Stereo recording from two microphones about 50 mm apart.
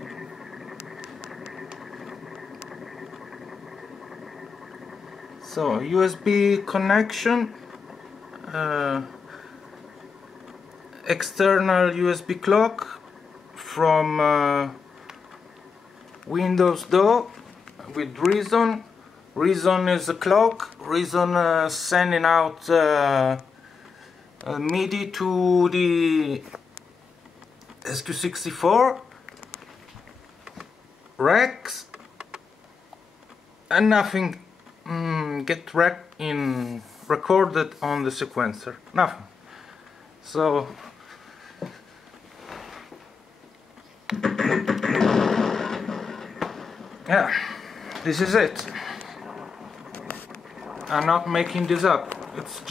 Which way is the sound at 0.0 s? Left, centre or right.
Centre.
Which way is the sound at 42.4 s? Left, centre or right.
Centre.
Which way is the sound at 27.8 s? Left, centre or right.
Centre.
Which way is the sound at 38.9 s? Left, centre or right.
Centre.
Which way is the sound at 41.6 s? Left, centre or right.
Centre.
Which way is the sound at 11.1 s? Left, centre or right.
Centre.